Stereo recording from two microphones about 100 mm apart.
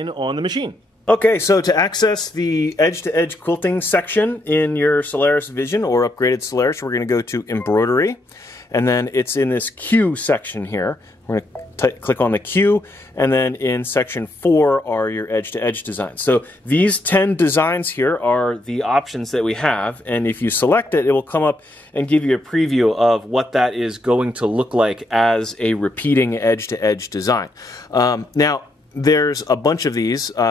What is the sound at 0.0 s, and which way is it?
Speech, 50° right (ahead or behind).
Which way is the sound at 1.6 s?
40° left (ahead or behind).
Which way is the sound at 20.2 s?
20° left (ahead or behind).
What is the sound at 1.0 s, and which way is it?
Speech, 15° left (ahead or behind).